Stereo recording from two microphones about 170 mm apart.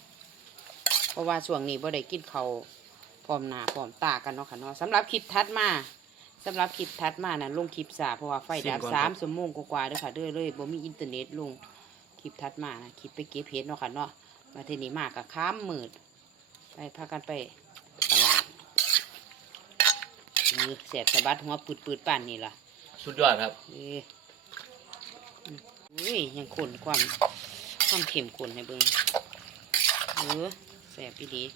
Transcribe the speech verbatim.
เพราะว่าช่วงนี้บ่ได้กินเขาพร้อมหน้าพร้อมตากันเนาะค่ะเนาะสำหรับคลิปทัดมาสำหรับคลิปทัดมานั้นลงคลิปสาเพราะว่าไฟดับสามชั่วโมงกว่าๆเด้อค่ะเด้อเลยบ่มีอินเทอร์เน็ตลงคลิปทัดมานะคลิปไปเก็บเห็ดเนาะค่ะเนาะมาทีนี้มากกับค้ามมืดไปพากันไปตลาดนี่เสียบสะบัดหัวปืดๆป่านนี่ล่ะสุดยอดครับเอออุ้ยยังขุ่นความความเข็มขุ่นในเบิ้งเออแสบพี่ดี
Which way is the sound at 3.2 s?
20° right (ahead or behind).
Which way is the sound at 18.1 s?
10° left (ahead or behind).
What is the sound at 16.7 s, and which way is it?
Speech, centre (ahead or behind).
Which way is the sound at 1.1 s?
5° right (ahead or behind).